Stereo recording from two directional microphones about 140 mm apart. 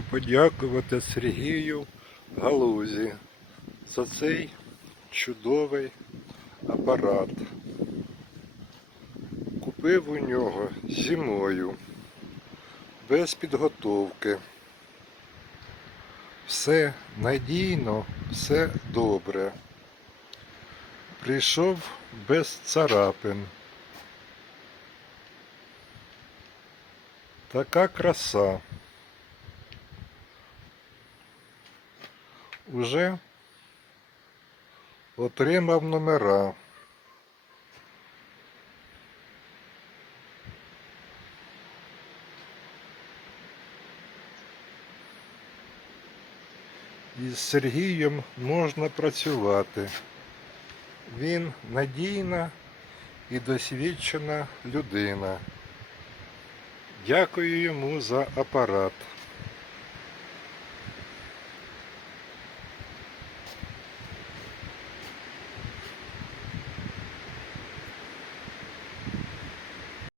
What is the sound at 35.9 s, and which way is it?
Speech, 20° right (ahead or behind).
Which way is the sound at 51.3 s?
15° right (ahead or behind).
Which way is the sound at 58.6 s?
5° left (ahead or behind).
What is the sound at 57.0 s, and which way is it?
Speech, 5° left (ahead or behind).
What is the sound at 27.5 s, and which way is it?
Speech, 5° left (ahead or behind).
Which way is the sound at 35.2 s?
Centre (ahead or behind).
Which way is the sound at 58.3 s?
15° left (ahead or behind).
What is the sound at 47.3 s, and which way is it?
Speech, centre (ahead or behind).